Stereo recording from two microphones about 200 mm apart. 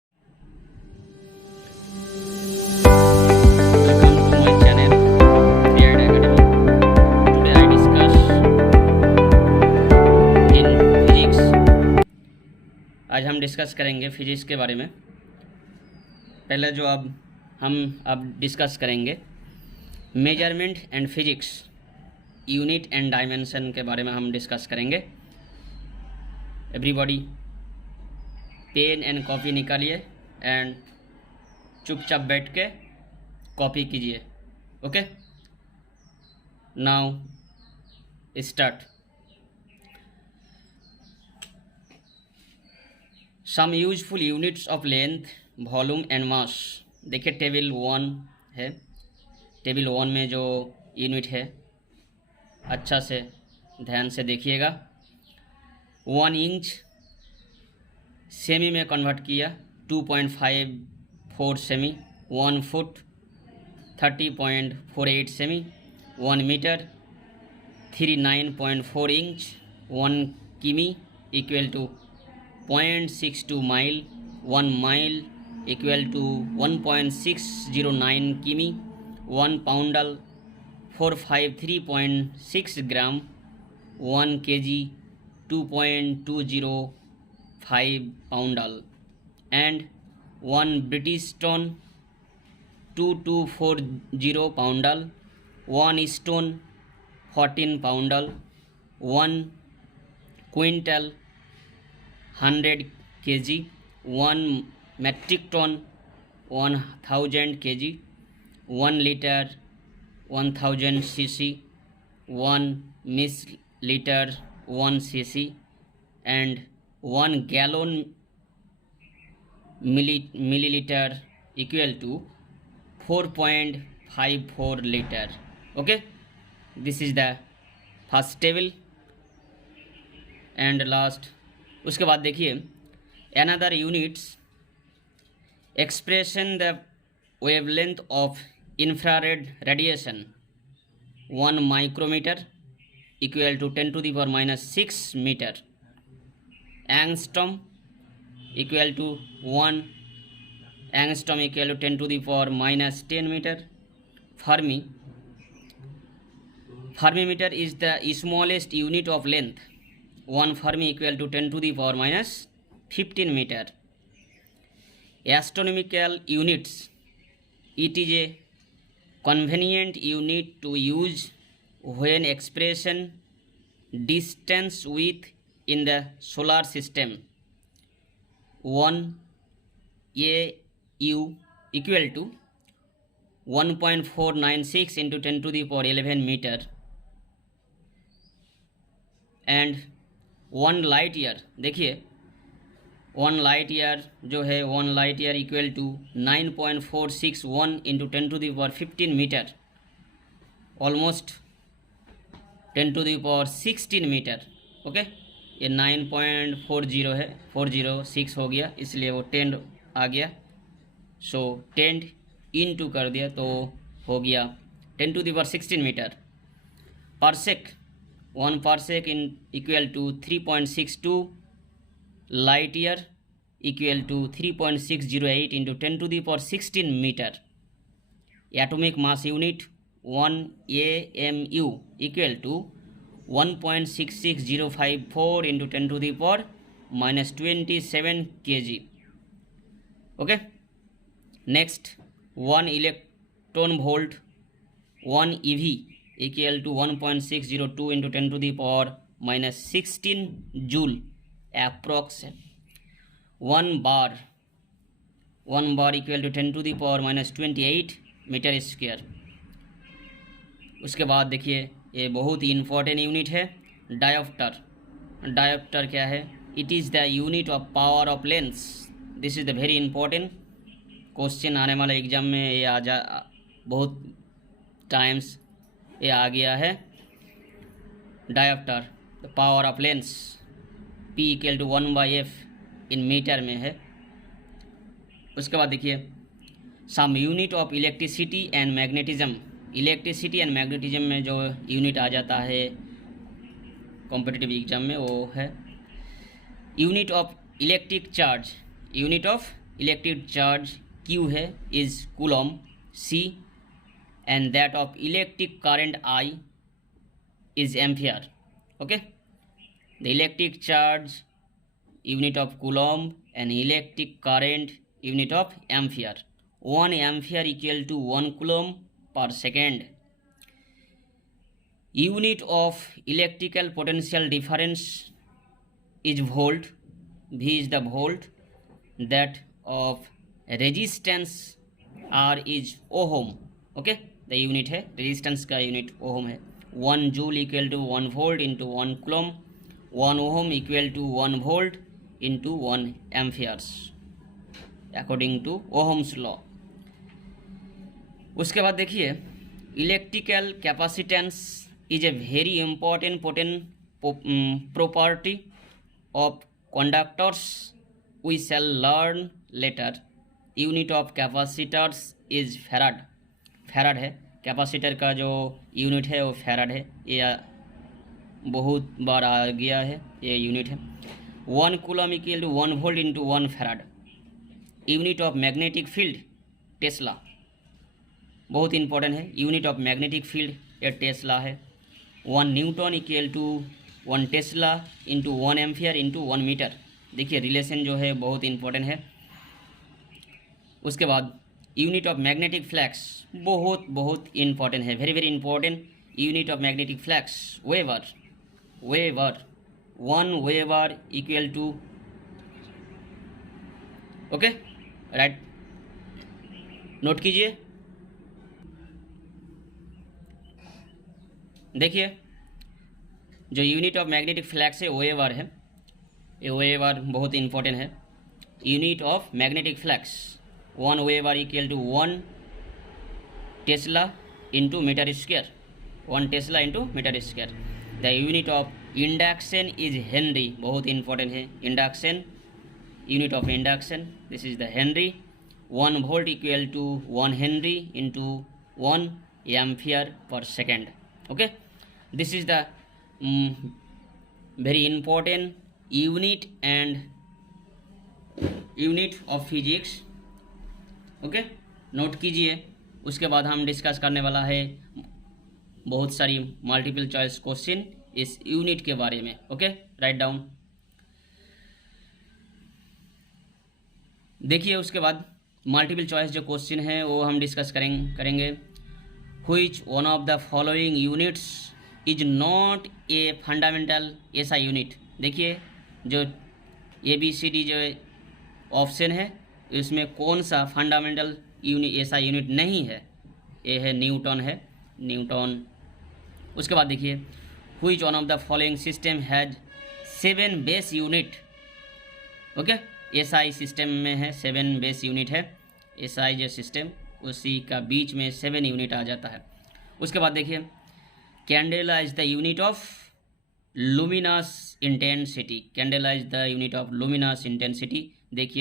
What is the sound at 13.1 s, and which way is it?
Speech, 45° right (ahead or behind).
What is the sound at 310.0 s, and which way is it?
Speech, 45° right (ahead or behind).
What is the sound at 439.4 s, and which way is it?
Speech, 45° right (ahead or behind).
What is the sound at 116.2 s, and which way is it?
Speech, 45° right (ahead or behind).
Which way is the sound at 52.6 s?
45° right (ahead or behind).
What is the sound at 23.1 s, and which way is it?
Speech, 50° right (ahead or behind).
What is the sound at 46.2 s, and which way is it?
Speech, 45° right (ahead or behind).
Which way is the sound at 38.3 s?
45° right (ahead or behind).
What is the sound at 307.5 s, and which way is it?
A woman's voice, 45° right (ahead or behind).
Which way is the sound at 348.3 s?
45° right (ahead or behind).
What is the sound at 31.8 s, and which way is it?
Speech, 50° right (ahead or behind).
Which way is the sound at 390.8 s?
45° right (ahead or behind).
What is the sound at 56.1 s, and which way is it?
Speech, 45° right (ahead or behind).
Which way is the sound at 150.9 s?
45° right (ahead or behind).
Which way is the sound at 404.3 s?
45° right (ahead or behind).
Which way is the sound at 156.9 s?
50° right (ahead or behind).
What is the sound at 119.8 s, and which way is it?
Speech, 40° right (ahead or behind).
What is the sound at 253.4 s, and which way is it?
Speech, 45° right (ahead or behind).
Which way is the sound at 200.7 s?
50° right (ahead or behind).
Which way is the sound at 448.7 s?
55° right (ahead or behind).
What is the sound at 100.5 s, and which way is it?
Speech, 45° right (ahead or behind).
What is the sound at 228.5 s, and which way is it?
Speech, 45° right (ahead or behind).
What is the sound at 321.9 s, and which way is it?
Speech, 45° right (ahead or behind).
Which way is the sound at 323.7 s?
45° right (ahead or behind).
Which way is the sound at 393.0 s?
45° right (ahead or behind).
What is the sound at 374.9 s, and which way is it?
Speech, 45° right (ahead or behind).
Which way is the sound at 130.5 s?
50° right (ahead or behind).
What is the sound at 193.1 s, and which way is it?
Speech, 50° right (ahead or behind).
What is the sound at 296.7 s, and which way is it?
A man's voice, 45° right (ahead or behind).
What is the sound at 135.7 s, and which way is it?
Speech, 50° right (ahead or behind).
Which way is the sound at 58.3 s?
45° right (ahead or behind).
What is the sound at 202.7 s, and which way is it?
Speech, 50° right (ahead or behind).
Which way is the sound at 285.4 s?
50° right (ahead or behind).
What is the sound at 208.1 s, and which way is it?
Speech, 50° right (ahead or behind).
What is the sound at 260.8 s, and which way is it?
Speech, 45° right (ahead or behind).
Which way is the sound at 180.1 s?
50° right (ahead or behind).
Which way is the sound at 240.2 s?
45° right (ahead or behind).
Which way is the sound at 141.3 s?
50° right (ahead or behind).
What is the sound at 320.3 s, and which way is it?
Squish, 45° right (ahead or behind).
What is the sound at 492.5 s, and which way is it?
Speech, 50° right (ahead or behind).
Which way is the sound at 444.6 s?
45° right (ahead or behind).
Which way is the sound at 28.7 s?
50° right (ahead or behind).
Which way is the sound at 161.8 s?
50° right (ahead or behind).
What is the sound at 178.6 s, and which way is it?
Speech, 50° right (ahead or behind).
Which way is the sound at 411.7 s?
45° right (ahead or behind).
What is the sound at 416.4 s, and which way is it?
Speech, 45° right (ahead or behind).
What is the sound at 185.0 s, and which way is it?
Speech, 50° right (ahead or behind).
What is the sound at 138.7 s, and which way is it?
Speech, 50° right (ahead or behind).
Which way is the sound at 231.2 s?
45° right (ahead or behind).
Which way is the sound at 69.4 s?
45° right (ahead or behind).